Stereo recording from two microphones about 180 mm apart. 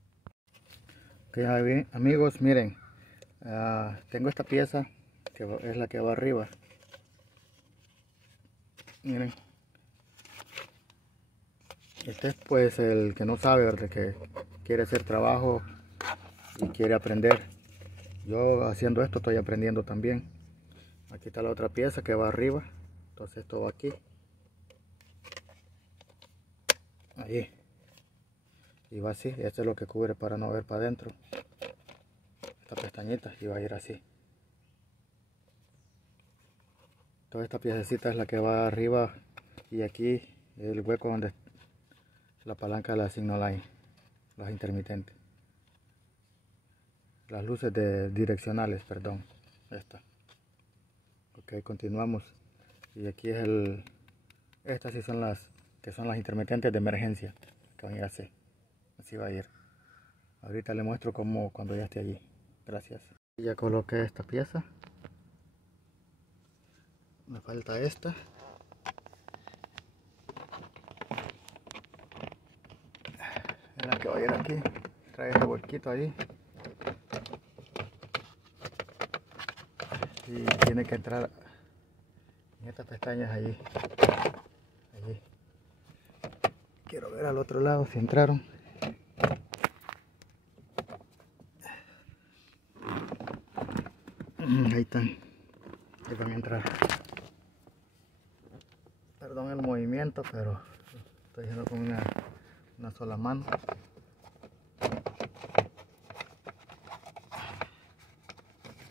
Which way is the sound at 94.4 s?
65° left (ahead or behind).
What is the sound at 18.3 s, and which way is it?
Speech, 60° left (ahead or behind).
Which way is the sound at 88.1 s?
50° left (ahead or behind).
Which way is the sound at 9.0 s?
20° left (ahead or behind).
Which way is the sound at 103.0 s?
20° left (ahead or behind).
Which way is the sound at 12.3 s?
45° left (ahead or behind).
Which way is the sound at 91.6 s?
45° left (ahead or behind).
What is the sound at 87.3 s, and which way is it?
Speech, 40° left (ahead or behind).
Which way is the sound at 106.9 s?
15° left (ahead or behind).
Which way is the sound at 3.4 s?
45° left (ahead or behind).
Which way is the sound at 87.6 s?
25° left (ahead or behind).